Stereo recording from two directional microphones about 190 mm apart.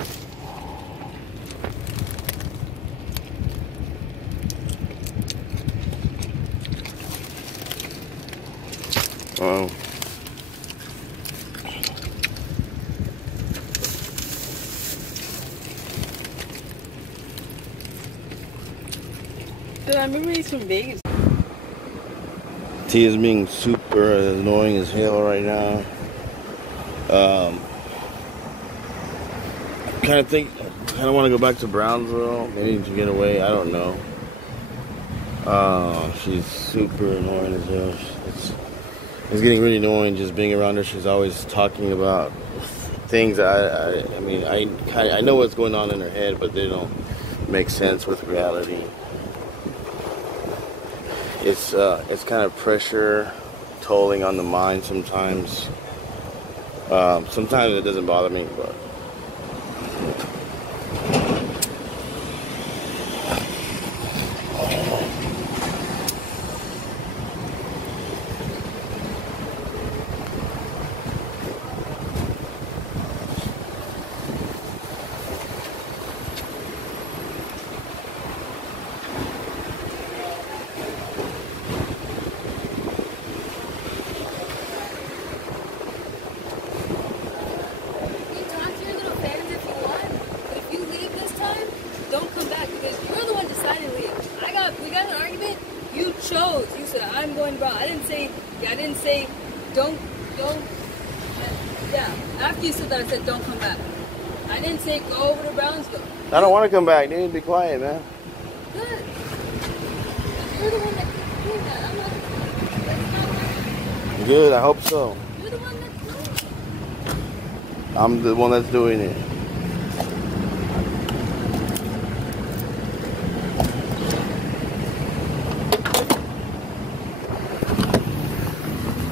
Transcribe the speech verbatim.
Wow. Did I remember these from Vegas? T is being super annoying as hell right now. Um, kind of think, kind of want to go back to Brownsville, maybe to get away. I don't know. Uh, she's super annoying as hell. It's, it's getting really annoying just being around her. She's always talking about things. I, I, I mean, I, kind of, I know what's going on in her head, but they don't make sense with reality. It's uh, it's kind of pressure tolling on the mind sometimes. Um, sometimes it doesn't bother me, but chose. You said I'm going brown. I didn't say. Yeah, I didn't say. Don't. Don't. Yeah. After you said that, I said don't come back. I didn't say go over to Brownsville. I don't want to come back, dude. Be quiet, man. Good. You're the one that keeps doing that. I'm not. That's not right. Good. I hope so. You're the one that's doing it. I'm the one that's doing it.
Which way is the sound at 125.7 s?
30° right (ahead or behind).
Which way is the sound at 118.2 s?
5° right (ahead or behind).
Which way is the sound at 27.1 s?
45° right (ahead or behind).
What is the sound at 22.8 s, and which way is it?
Speech, 35° right (ahead or behind).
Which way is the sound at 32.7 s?
35° right (ahead or behind).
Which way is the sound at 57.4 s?
35° right (ahead or behind).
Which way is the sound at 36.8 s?
50° right (ahead or behind).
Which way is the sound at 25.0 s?
15° right (ahead or behind).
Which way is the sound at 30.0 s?
40° right (ahead or behind).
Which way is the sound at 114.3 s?
20° right (ahead or behind).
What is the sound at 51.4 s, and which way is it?
Speech, 25° right (ahead or behind).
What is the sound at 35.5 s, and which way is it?
Speech, 10° right (ahead or behind).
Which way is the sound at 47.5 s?
15° right (ahead or behind).